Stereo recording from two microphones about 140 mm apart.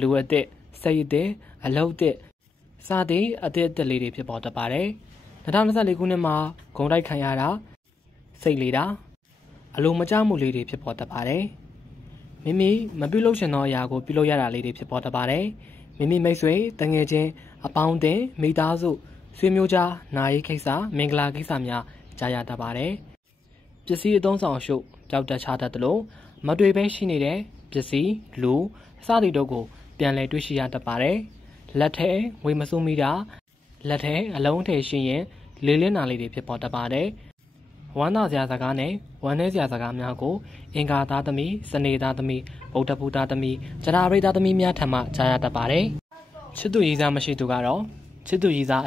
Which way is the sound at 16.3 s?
20° left (ahead or behind).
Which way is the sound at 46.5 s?
10° left (ahead or behind).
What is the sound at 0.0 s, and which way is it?
Speech, 10° left (ahead or behind).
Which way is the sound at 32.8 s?
5° left (ahead or behind).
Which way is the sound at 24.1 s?
5° left (ahead or behind).